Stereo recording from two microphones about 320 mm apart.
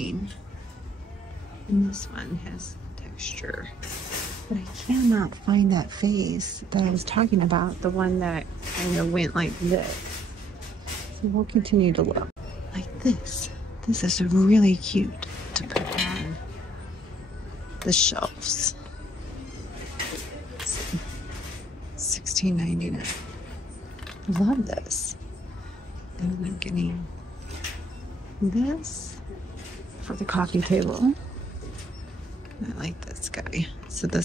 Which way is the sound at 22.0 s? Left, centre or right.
Centre.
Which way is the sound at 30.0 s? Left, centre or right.
Centre.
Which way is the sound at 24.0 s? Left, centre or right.
Centre.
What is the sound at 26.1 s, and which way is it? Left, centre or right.
Speech, centre.